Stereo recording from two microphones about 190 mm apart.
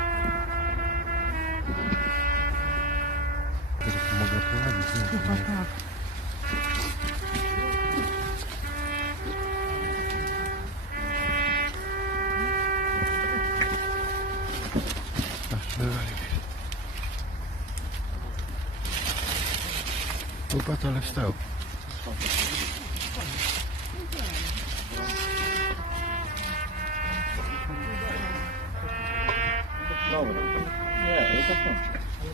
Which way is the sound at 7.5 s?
50° right (ahead or behind).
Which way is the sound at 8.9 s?
45° right (ahead or behind).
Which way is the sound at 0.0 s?
45° right (ahead or behind).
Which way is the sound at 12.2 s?
50° right (ahead or behind).